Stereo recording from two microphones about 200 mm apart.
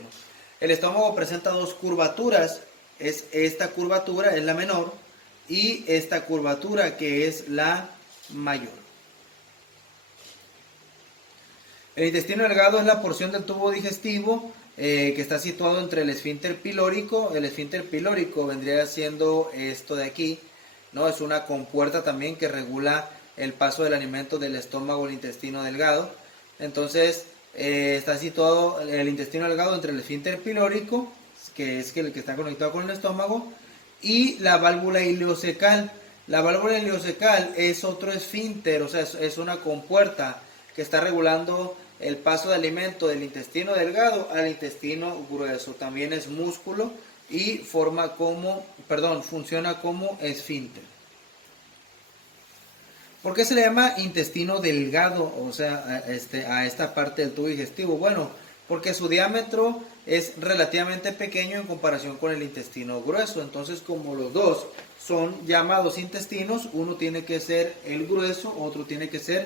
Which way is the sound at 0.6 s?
50° left (ahead or behind).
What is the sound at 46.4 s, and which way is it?
Speech, 50° left (ahead or behind).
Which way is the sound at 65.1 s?
50° left (ahead or behind).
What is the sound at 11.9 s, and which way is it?
Speech, 50° left (ahead or behind).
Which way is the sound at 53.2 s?
50° left (ahead or behind).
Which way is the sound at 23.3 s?
55° left (ahead or behind).